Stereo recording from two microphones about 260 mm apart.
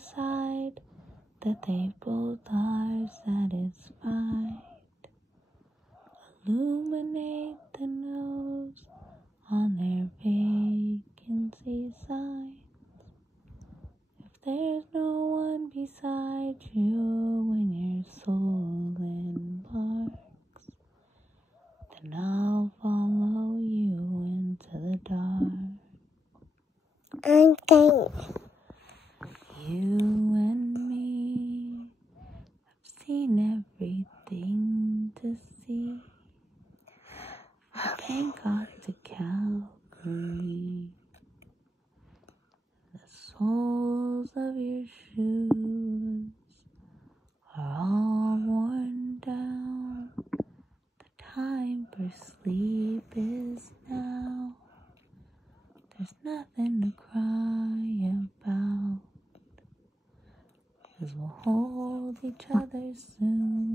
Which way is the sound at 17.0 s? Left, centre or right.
Right.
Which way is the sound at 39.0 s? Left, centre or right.
Right.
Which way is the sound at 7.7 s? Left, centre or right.
Centre.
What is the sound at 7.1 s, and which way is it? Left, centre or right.
Mantra, right.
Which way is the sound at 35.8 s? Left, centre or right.
Left.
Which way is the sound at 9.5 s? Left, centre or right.
Centre.